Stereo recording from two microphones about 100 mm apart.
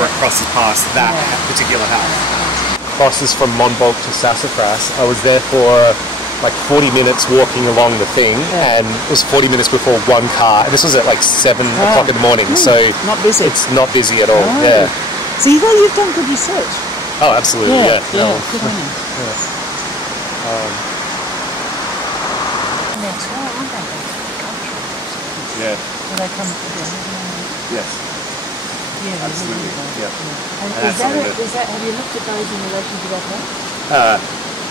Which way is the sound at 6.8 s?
45° left (ahead or behind).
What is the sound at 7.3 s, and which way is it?
Speech, 35° left (ahead or behind).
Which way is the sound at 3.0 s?
35° left (ahead or behind).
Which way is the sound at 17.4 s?
50° left (ahead or behind).